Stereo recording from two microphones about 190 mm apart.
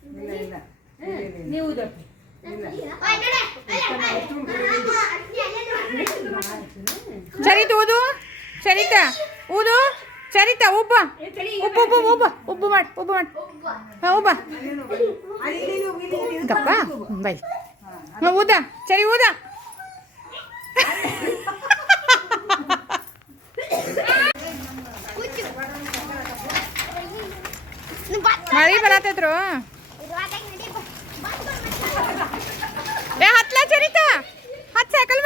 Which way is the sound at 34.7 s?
10° right (ahead or behind).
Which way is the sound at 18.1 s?
15° right (ahead or behind).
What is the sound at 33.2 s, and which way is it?
Speech, centre (ahead or behind).